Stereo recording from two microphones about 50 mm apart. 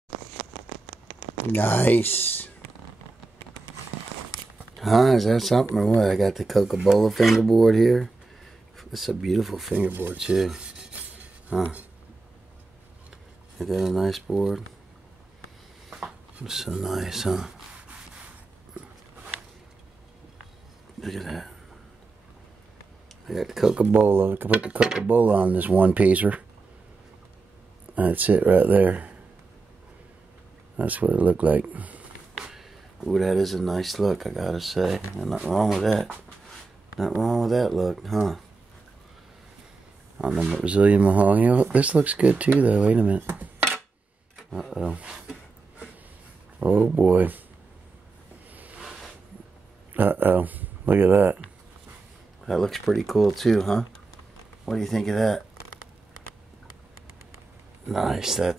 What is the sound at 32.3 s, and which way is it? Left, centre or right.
Speech, centre.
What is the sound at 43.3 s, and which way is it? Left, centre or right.
Dishes, right.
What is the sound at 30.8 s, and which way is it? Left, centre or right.
Speech, right.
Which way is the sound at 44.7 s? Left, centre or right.
Right.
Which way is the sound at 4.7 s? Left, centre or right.
Centre.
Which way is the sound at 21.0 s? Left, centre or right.
Centre.